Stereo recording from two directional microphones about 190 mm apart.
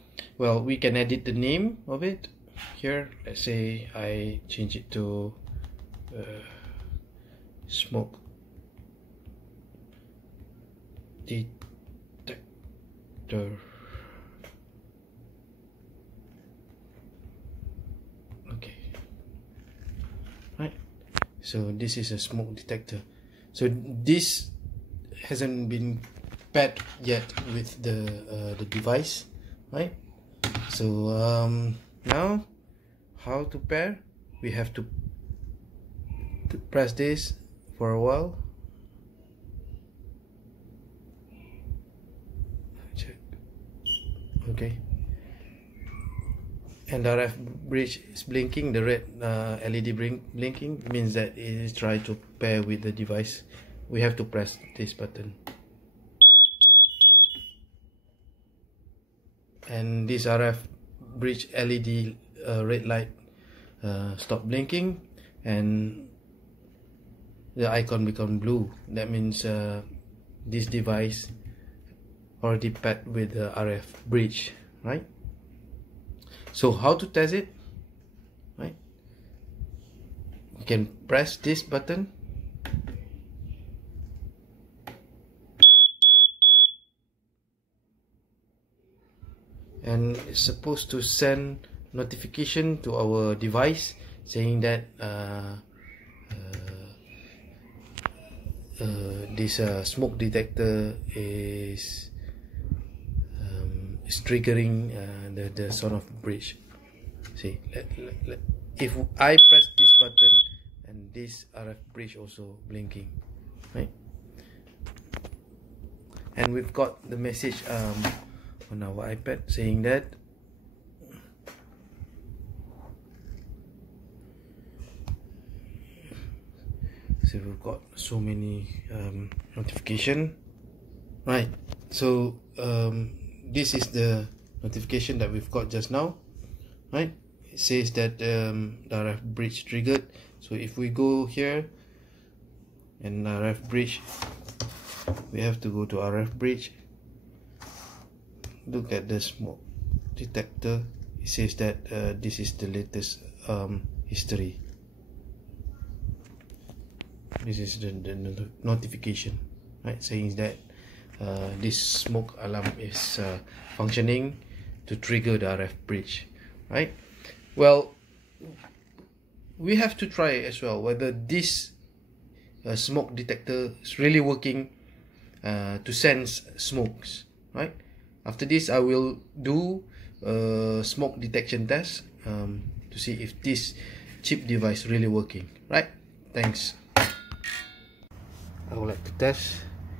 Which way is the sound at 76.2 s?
5° left (ahead or behind).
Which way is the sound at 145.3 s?
5° right (ahead or behind).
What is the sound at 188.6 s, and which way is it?
Speech, 10° left (ahead or behind).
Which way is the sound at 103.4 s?
Centre (ahead or behind).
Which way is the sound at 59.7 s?
5° left (ahead or behind).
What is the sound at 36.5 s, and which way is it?
Speech, centre (ahead or behind).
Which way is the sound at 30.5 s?
5° left (ahead or behind).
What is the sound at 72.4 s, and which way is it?
Speech, 5° left (ahead or behind).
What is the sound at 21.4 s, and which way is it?
Speech, centre (ahead or behind).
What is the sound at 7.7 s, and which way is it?
Speech, 10° left (ahead or behind).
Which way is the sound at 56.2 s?
45° left (ahead or behind).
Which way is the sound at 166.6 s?
5° left (ahead or behind).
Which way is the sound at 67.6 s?
5° left (ahead or behind).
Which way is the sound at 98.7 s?
5° right (ahead or behind).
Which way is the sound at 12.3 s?
10° left (ahead or behind).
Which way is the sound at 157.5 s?
10° right (ahead or behind).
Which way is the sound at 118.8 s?
Centre (ahead or behind).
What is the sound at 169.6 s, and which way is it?
Speech, 5° left (ahead or behind).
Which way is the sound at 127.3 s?
5° right (ahead or behind).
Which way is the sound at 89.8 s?
5° left (ahead or behind).